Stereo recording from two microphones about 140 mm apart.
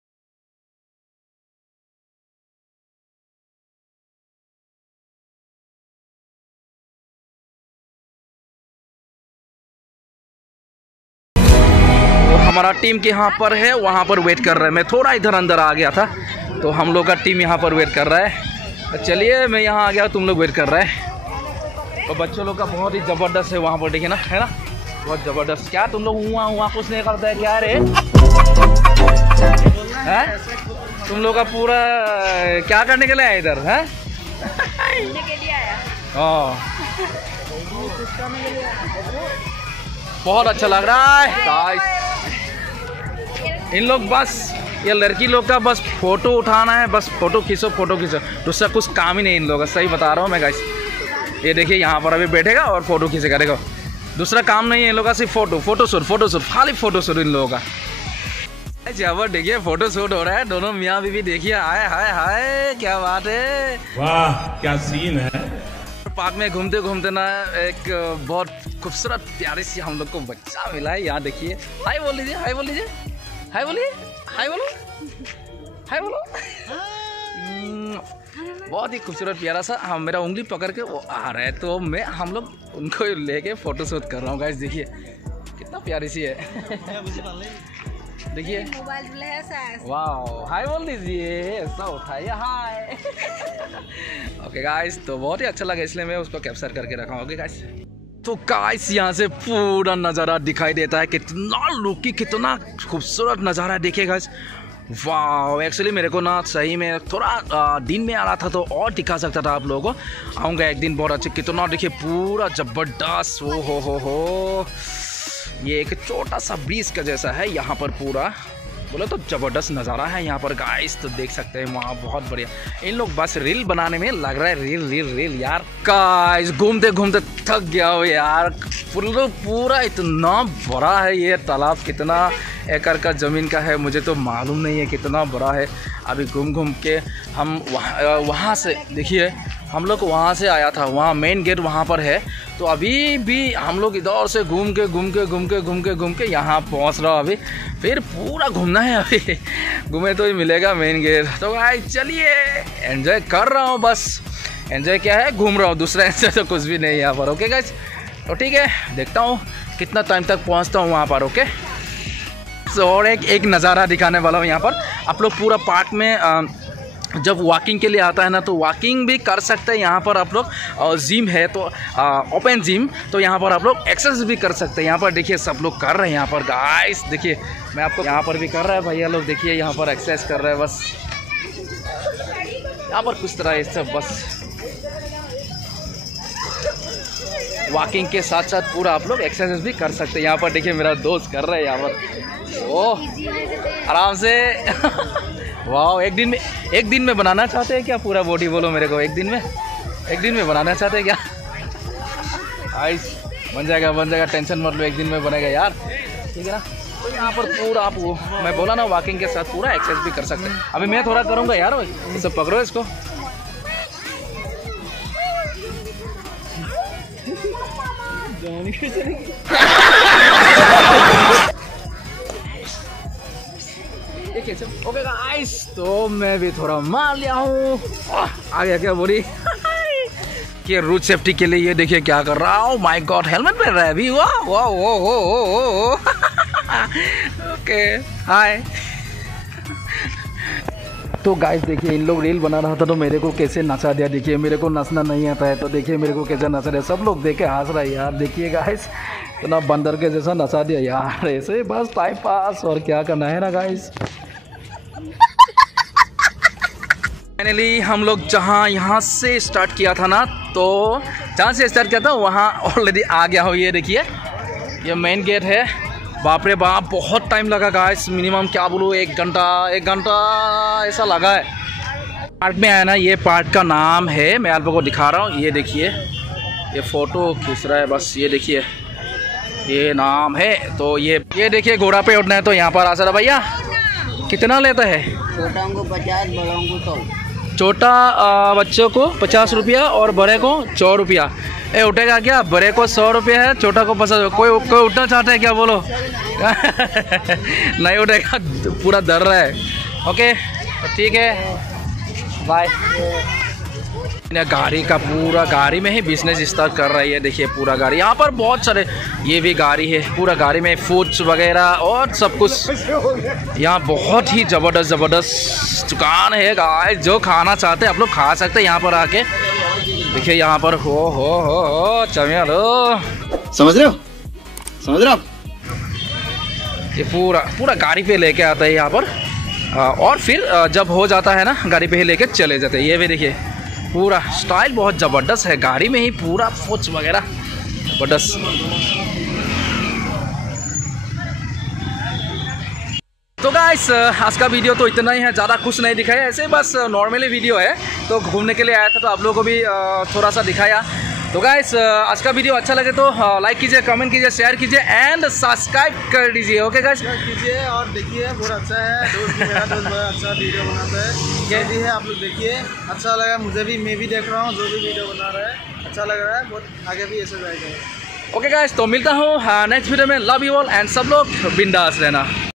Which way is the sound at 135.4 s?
5° right (ahead or behind).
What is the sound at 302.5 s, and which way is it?
Speech, 15° right (ahead or behind).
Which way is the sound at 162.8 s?
15° right (ahead or behind).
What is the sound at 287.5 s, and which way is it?
Speech, 40° right (ahead or behind).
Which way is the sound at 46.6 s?
15° right (ahead or behind).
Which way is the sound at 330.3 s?
10° right (ahead or behind).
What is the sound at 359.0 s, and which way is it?
A man's voice, centre (ahead or behind).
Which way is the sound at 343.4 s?
10° right (ahead or behind).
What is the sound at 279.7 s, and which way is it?
Speech, 15° right (ahead or behind).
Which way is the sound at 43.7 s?
15° right (ahead or behind).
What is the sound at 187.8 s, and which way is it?
Speech, 5° left (ahead or behind).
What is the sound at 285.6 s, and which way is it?
Speech, 45° right (ahead or behind).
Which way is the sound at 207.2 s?
10° left (ahead or behind).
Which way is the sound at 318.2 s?
20° right (ahead or behind).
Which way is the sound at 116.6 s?
10° right (ahead or behind).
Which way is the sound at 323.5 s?
Centre (ahead or behind).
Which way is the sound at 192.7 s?
45° left (ahead or behind).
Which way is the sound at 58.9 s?
10° right (ahead or behind).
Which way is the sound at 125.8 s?
10° right (ahead or behind).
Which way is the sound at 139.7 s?
Centre (ahead or behind).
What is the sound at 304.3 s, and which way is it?
Speech, 10° right (ahead or behind).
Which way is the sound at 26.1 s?
40° left (ahead or behind).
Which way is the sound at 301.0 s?
10° right (ahead or behind).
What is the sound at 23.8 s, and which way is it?
Speech, 5° right (ahead or behind).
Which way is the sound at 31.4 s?
10° right (ahead or behind).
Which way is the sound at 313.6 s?
10° right (ahead or behind).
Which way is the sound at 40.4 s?
5° right (ahead or behind).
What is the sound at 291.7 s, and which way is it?
Speech, 10° right (ahead or behind).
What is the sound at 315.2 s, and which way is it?
Speech, 25° right (ahead or behind).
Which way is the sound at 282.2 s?
25° right (ahead or behind).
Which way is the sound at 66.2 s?
15° right (ahead or behind).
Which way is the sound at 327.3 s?
5° right (ahead or behind).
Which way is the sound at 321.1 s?
25° left (ahead or behind).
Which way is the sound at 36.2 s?
35° left (ahead or behind).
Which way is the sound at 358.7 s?
15° right (ahead or behind).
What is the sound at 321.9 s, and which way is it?
Speech, 10° right (ahead or behind).